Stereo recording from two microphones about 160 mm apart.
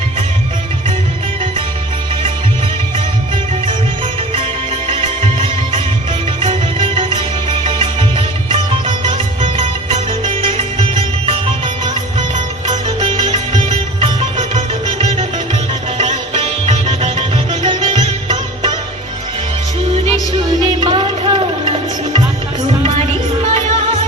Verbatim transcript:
শুনে বাধা আছে তোমারই মায়া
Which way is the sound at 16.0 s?
40° right (ahead or behind).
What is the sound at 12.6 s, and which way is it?
Music, 35° right (ahead or behind).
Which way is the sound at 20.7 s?
35° right (ahead or behind).